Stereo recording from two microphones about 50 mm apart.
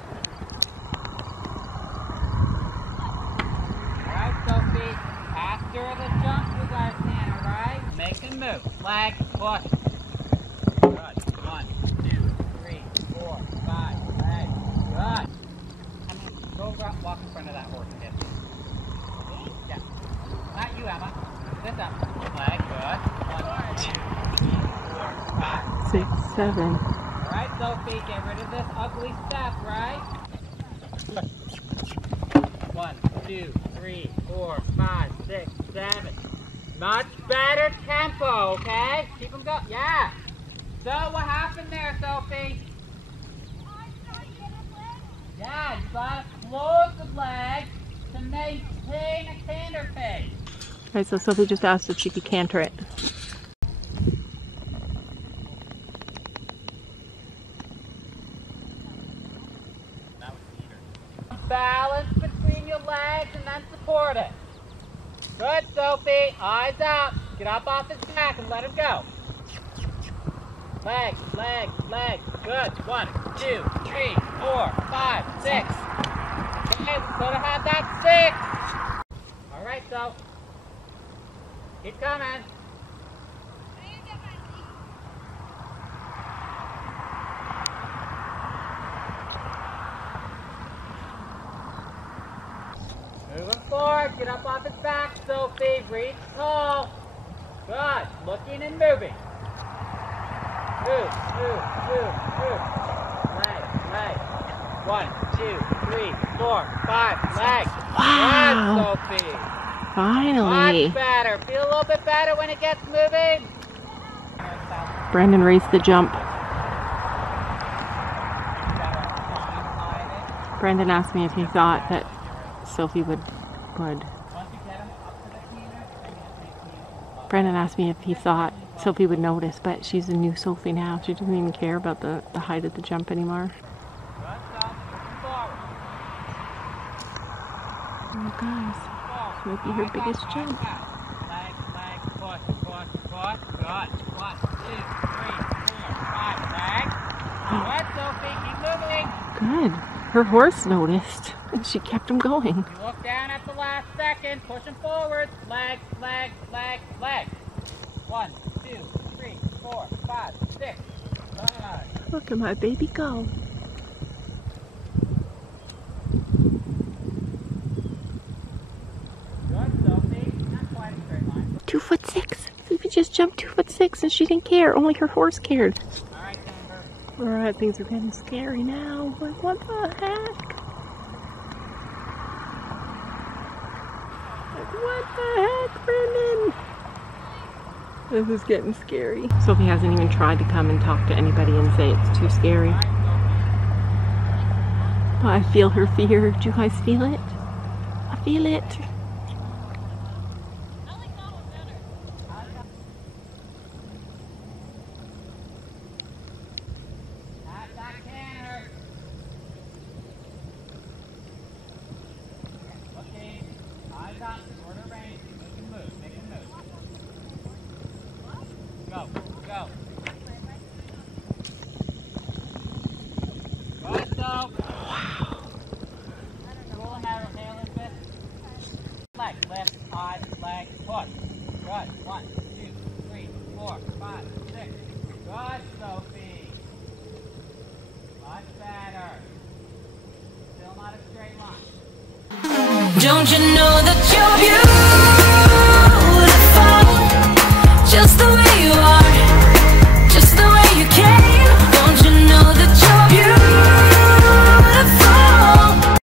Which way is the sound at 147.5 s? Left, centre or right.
Right.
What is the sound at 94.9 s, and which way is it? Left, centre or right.
Speech, centre.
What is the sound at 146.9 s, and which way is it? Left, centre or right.
Clip-clop, right.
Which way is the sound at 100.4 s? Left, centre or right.
Left.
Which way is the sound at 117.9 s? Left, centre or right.
Left.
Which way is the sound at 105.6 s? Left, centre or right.
Left.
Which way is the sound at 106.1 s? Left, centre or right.
Left.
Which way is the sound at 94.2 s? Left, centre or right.
Left.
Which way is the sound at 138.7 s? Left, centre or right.
Left.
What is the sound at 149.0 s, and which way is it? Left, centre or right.
Vehicle, right.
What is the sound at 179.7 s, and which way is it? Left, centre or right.
Speech, left.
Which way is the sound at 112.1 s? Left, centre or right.
Left.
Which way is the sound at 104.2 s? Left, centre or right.
Left.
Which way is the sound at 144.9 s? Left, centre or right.
Left.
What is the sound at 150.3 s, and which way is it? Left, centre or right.
Speech, centre.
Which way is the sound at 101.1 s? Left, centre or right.
Left.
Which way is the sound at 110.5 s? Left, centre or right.
Centre.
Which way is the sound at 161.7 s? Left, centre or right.
Right.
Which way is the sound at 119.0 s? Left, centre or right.
Left.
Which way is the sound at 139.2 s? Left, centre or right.
Centre.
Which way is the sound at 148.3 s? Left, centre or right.
Right.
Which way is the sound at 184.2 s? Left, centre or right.
Left.